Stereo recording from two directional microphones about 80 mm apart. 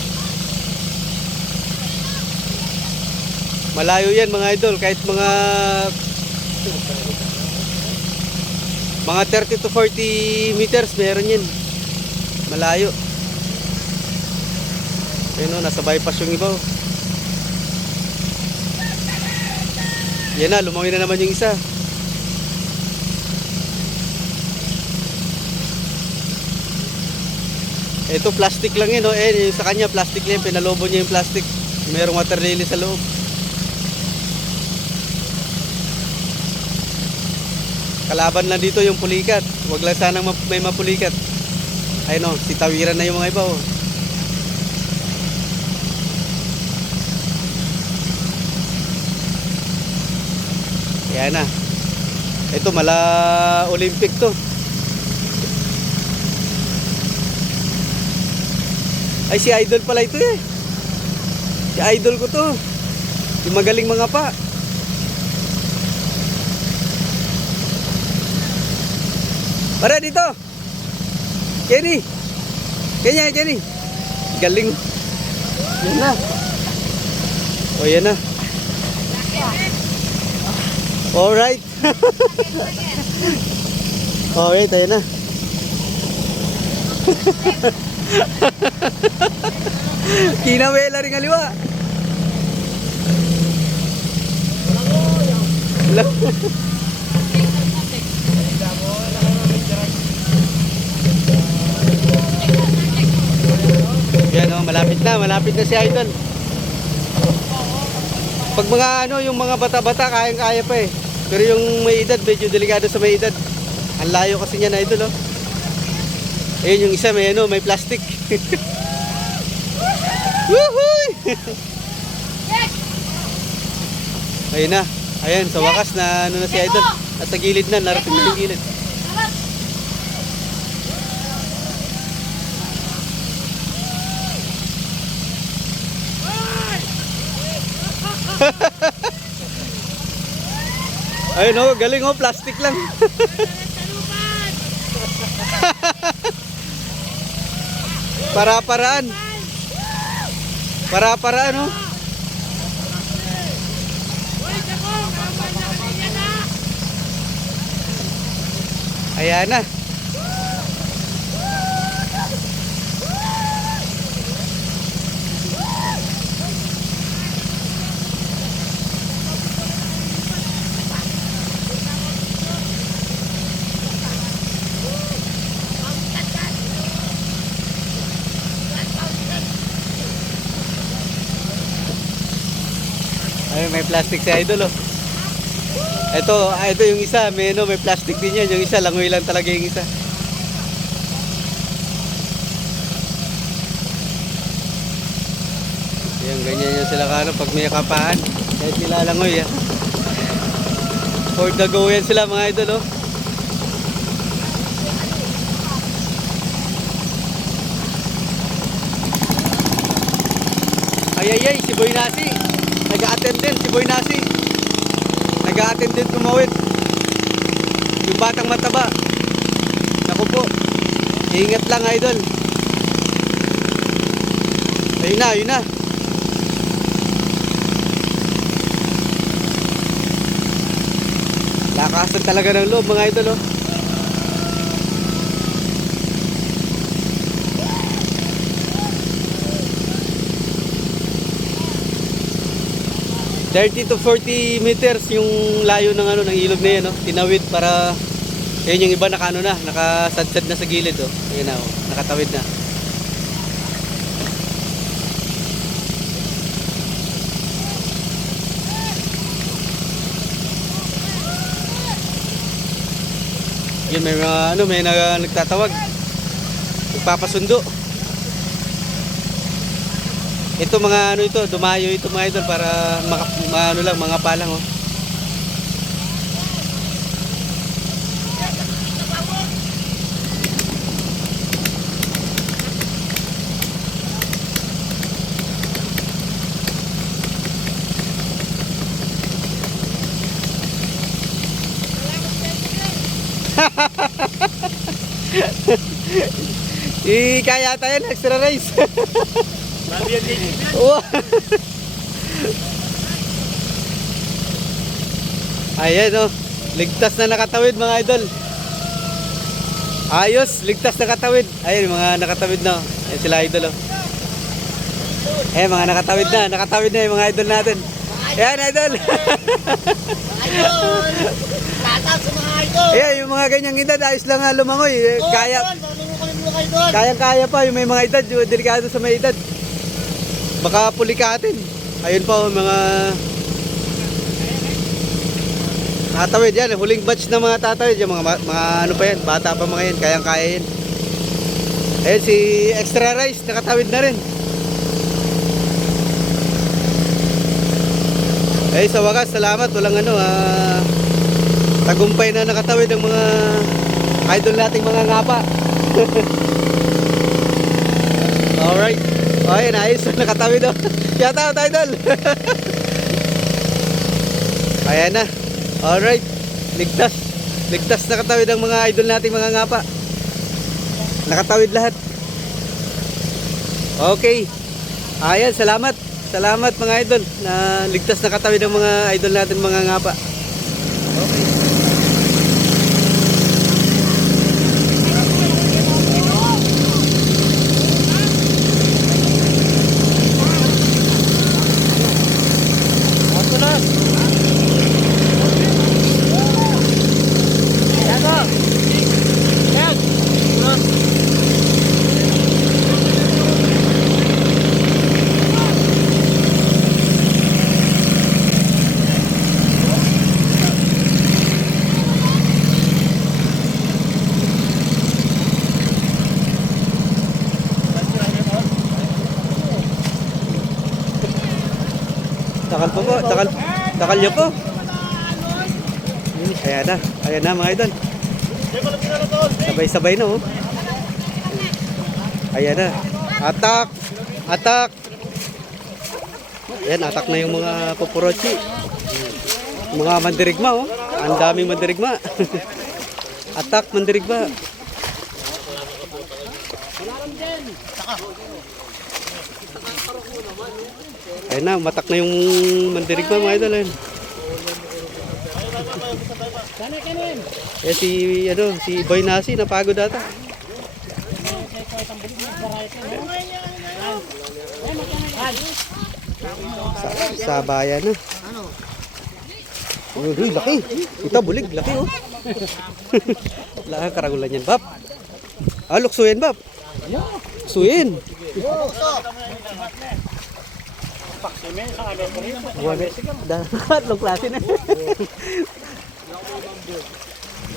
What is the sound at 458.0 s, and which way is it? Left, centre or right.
Speech, centre.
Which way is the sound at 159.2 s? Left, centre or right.
Centre.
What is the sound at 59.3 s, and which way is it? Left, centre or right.
Speech, left.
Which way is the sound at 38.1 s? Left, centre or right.
Centre.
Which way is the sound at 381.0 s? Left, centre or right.
Right.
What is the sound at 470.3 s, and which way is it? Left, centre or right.
Speech, left.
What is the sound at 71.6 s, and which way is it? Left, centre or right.
Speech, left.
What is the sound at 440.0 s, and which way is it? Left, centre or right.
Speech, left.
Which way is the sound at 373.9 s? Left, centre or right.
Centre.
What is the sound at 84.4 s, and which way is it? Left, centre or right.
Speech, left.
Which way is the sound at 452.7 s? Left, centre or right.
Left.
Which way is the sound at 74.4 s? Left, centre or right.
Centre.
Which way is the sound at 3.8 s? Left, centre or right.
Centre.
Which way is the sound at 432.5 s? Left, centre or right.
Left.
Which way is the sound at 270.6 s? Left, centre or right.
Centre.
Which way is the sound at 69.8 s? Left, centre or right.
Left.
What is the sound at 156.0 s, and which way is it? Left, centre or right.
Vehicle, centre.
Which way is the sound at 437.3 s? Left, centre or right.
Centre.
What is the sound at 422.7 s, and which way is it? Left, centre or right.
Speech, left.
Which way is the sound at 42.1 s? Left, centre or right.
Centre.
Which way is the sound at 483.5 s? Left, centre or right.
Centre.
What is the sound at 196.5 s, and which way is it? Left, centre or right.
Speech, centre.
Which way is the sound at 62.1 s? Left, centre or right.
Centre.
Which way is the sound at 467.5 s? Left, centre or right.
Left.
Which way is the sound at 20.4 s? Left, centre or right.
Centre.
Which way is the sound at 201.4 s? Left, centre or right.
Centre.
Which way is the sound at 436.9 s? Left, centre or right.
Centre.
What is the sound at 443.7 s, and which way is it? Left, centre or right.
Speech, left.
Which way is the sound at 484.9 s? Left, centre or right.
Left.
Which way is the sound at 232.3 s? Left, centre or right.
Right.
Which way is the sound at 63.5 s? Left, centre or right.
Left.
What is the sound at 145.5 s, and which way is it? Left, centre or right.
Vehicle, centre.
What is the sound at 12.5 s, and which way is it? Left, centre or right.
Speech, centre.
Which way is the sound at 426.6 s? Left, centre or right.
Left.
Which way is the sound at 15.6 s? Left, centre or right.
Centre.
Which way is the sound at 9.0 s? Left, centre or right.
Centre.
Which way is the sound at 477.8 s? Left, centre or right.
Left.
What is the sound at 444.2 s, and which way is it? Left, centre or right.
Speech, centre.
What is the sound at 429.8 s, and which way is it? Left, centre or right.
Speech, left.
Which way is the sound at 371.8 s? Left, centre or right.
Left.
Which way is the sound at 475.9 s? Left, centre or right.
Left.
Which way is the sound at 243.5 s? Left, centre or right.
Centre.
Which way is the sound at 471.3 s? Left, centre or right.
Left.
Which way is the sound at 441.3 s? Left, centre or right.
Centre.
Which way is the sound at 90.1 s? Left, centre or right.
Left.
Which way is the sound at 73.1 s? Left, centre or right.
Left.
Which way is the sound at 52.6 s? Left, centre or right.
Centre.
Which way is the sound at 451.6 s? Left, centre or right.
Centre.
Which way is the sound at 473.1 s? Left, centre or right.
Centre.